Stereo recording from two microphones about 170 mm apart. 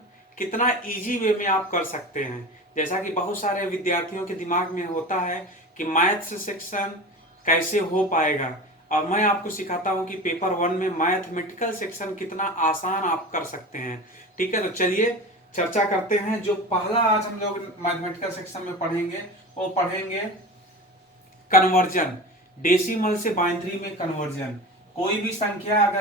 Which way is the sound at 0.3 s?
55° left (ahead or behind).